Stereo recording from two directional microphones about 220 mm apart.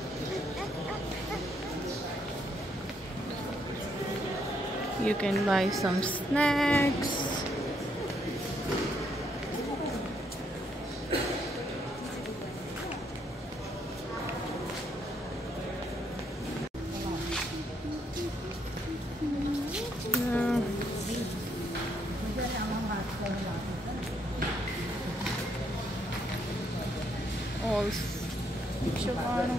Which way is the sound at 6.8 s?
20° left (ahead or behind).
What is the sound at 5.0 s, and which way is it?
A woman's voice, 5° left (ahead or behind).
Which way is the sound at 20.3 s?
5° left (ahead or behind).